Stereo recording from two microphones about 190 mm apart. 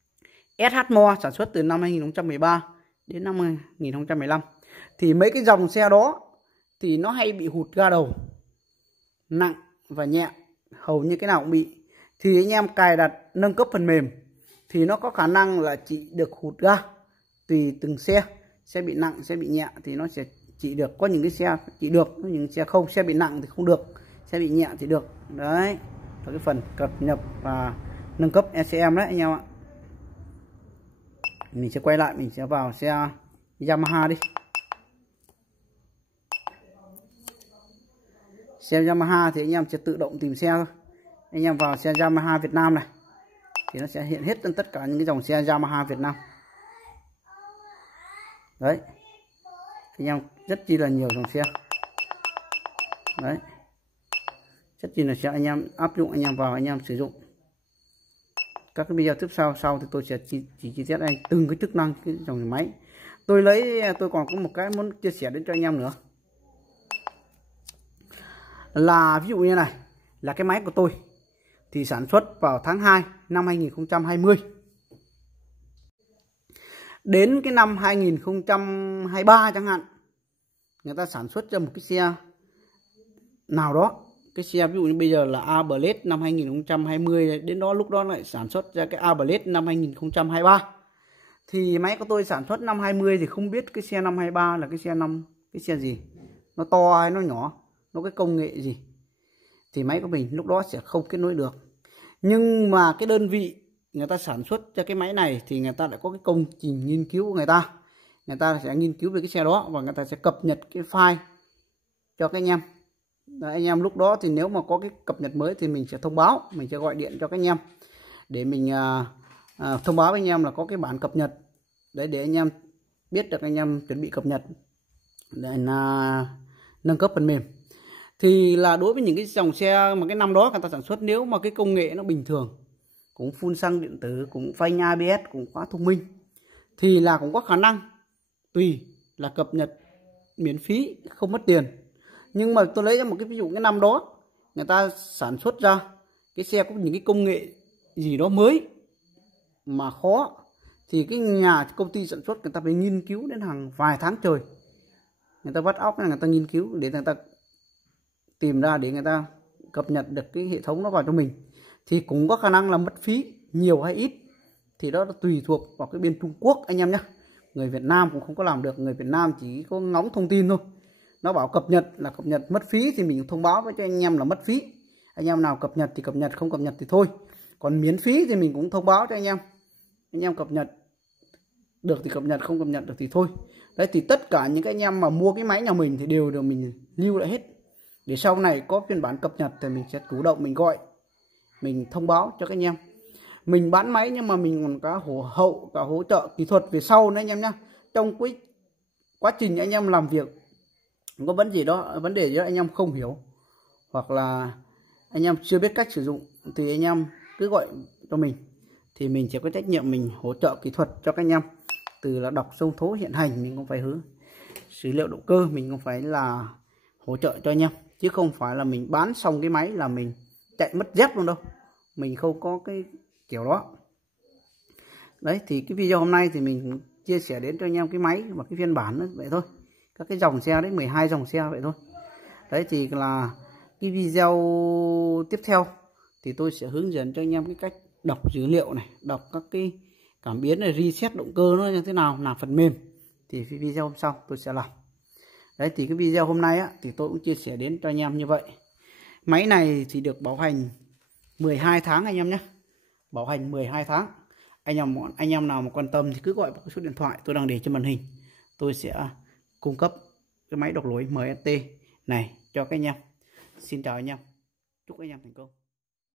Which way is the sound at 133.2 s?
15° right (ahead or behind).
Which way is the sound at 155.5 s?
20° right (ahead or behind).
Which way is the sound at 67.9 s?
20° right (ahead or behind).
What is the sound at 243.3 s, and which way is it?
Speech, 15° right (ahead or behind).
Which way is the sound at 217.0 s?
40° right (ahead or behind).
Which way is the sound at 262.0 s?
40° right (ahead or behind).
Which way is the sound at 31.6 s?
15° right (ahead or behind).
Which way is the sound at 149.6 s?
25° right (ahead or behind).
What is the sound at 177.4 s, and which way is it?
Speech, 20° right (ahead or behind).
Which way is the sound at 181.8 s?
25° right (ahead or behind).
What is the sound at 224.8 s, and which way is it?
Speech, 15° right (ahead or behind).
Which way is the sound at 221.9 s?
15° right (ahead or behind).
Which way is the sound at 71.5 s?
15° right (ahead or behind).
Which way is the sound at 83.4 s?
20° right (ahead or behind).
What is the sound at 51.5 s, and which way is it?
Clink, 15° left (ahead or behind).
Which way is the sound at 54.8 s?
15° right (ahead or behind).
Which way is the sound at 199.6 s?
25° right (ahead or behind).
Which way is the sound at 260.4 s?
60° right (ahead or behind).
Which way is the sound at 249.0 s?
50° right (ahead or behind).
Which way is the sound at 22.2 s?
15° right (ahead or behind).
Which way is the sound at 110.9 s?
25° right (ahead or behind).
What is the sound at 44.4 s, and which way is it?
Speech, 15° right (ahead or behind).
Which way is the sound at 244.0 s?
15° right (ahead or behind).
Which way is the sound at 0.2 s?
10° right (ahead or behind).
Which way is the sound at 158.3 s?
20° right (ahead or behind).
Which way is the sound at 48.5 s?
15° right (ahead or behind).